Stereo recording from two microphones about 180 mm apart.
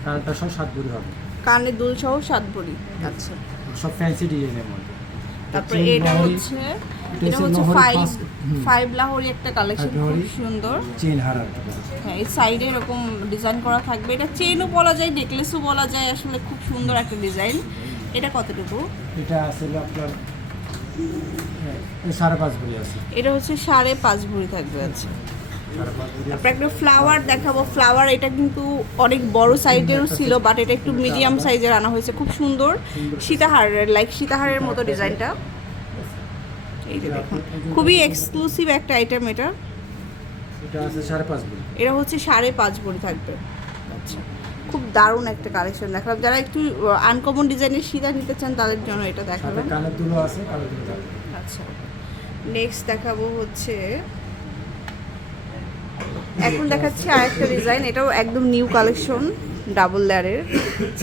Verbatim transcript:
কানেরটা সহ সাত ভরি হবে, কানের দুল সহ সাত ভরি। আচ্ছা, সব ফ্যান্সি ডিজাইনের মধ্যে। তারপরে এটা হচ্ছে এটা হচ্ছে পাঁচ পাঁচ লাহোরি একটা কালেকশন, খুব সুন্দর চেইন হার। হ্যাঁ, এই সাইডে এরকম ডিজাইন করা থাকবে, এটা চেইনও বলা যায়, নেকলেসও বলা যায়, আসলে খুব সুন্দর একটা ডিজাইন। এটা কতটুকু? এটা আসলে আপনার সাড়ে পাঁচ ভরি আছে, এটা হচ্ছে সাড়ে পাঁচ ভরি থাকবে। আচ্ছা, তারপর একটা ফ্লাওয়ার দেখাবো। ফ্লাওয়ার এটা কিন্তু অনেক বড় সাইজেরও ছিল, বাট এটা একটু মিডিয়াম সাইজের আনা হয়েছে, খুব সুন্দর সীতাহারের, লাইক সীতাহারের মতো ডিজাইনটা। এই যে দেখুন, খুবই এক্সক্লুসিভ একটা আইটেম এটা। এটা আছে সাড়ে পাঁচ ভরি, এটা হচ্ছে সাড়ে পাঁচ ভরি থাকবে। আচ্ছা, খুব দারুণ একটা কালেকশন দেখালাম। যারা একটু আনকমন ডিজাইনের সীতা নিতে চান তাদের জন্য এটা দেখালাম। কানের দুলও আছে, কানের দুল থাকবে। আচ্ছা, নেক্সট দেখাবো হচ্ছে, এখন দেখাচ্ছি আরেকটা ডিজাইন, এটাও একদম নিউ কালেকশন, ডাবল লেয়ারের।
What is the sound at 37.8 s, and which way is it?
A woman's voice, 40° left (ahead or behind).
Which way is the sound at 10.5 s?
35° left (ahead or behind).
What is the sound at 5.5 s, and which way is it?
Speech, 40° left (ahead or behind).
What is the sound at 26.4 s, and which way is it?
A woman's voice, 40° left (ahead or behind).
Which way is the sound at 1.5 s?
25° left (ahead or behind).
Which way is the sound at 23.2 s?
35° left (ahead or behind).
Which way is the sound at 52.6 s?
40° left (ahead or behind).